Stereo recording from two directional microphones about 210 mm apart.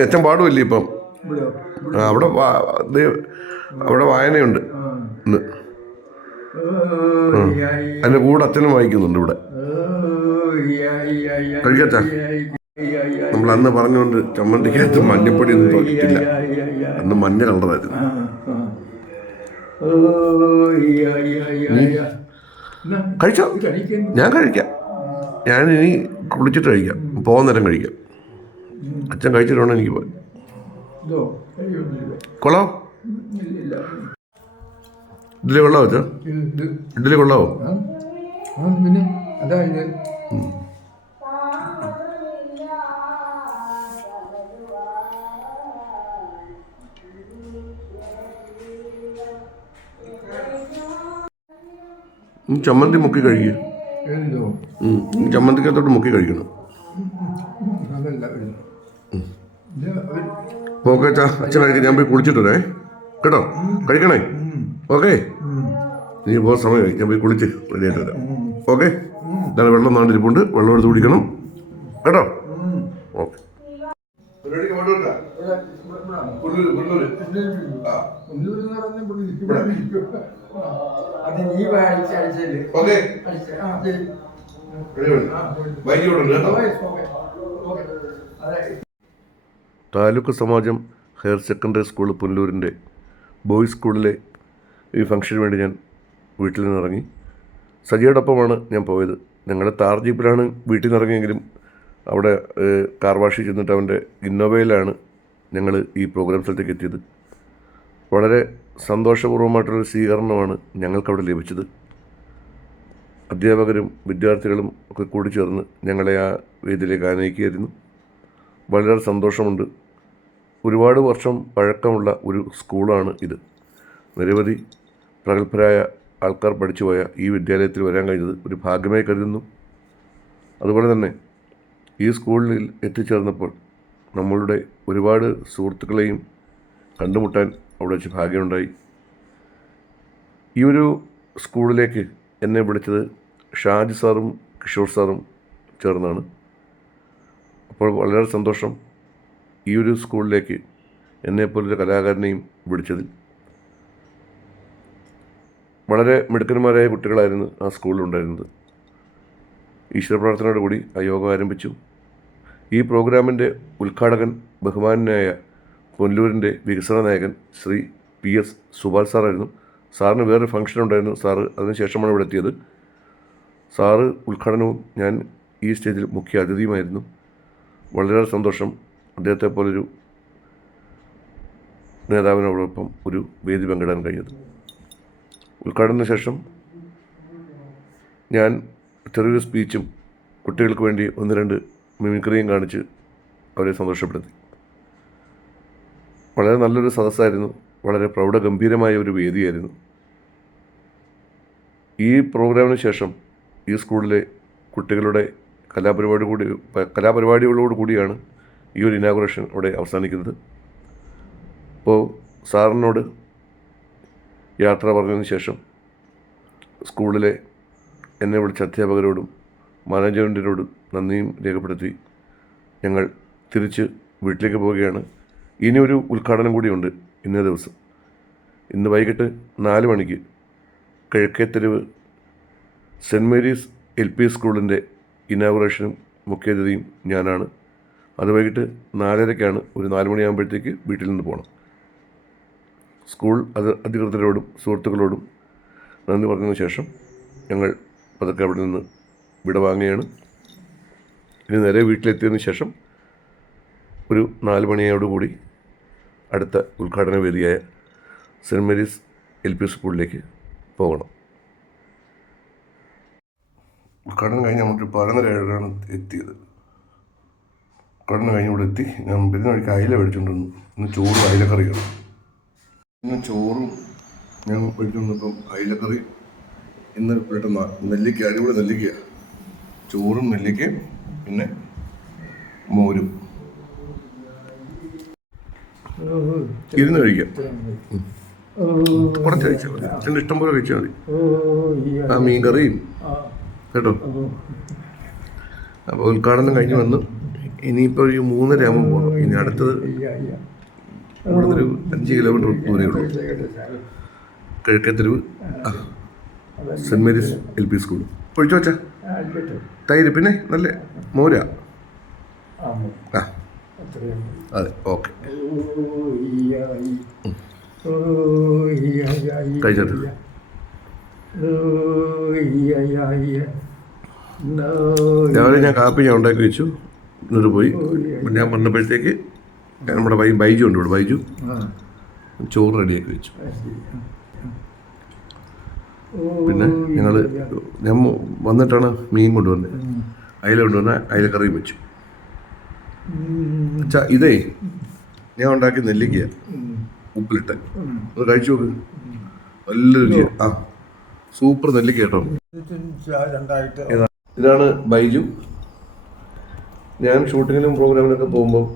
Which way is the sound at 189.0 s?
Centre (ahead or behind).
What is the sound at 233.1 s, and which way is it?
Speech, 5° right (ahead or behind).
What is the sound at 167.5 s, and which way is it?
Speech, 5° right (ahead or behind).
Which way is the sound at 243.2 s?
Centre (ahead or behind).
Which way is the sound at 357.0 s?
25° right (ahead or behind).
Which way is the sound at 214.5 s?
5° right (ahead or behind).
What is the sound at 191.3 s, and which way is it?
Speech, 5° right (ahead or behind).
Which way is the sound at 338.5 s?
15° right (ahead or behind).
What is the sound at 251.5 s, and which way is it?
Speech, centre (ahead or behind).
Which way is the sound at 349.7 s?
20° right (ahead or behind).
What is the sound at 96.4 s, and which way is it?
Speech, 10° right (ahead or behind).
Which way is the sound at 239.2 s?
Centre (ahead or behind).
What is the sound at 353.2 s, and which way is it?
A man's voice, 55° right (ahead or behind).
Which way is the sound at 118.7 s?
10° right (ahead or behind).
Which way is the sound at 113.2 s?
10° right (ahead or behind).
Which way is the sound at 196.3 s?
5° right (ahead or behind).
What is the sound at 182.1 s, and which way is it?
Speech, 5° right (ahead or behind).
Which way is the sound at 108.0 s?
5° right (ahead or behind).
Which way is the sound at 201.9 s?
5° right (ahead or behind).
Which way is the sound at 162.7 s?
5° right (ahead or behind).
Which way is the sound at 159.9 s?
Centre (ahead or behind).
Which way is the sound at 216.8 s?
5° right (ahead or behind).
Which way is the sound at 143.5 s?
5° right (ahead or behind).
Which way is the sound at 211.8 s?
Centre (ahead or behind).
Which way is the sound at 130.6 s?
Centre (ahead or behind).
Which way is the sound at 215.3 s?
5° right (ahead or behind).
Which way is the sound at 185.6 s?
5° right (ahead or behind).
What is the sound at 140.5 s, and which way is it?
Speech, 5° right (ahead or behind).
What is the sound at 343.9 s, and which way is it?
Speech, 15° right (ahead or behind).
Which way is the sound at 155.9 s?
5° right (ahead or behind).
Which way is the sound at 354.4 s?
25° right (ahead or behind).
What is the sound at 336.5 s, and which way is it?
Speech, 25° right (ahead or behind).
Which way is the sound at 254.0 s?
Centre (ahead or behind).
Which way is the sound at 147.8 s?
5° right (ahead or behind).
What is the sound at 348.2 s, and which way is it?
Speech, 20° right (ahead or behind).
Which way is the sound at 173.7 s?
5° right (ahead or behind).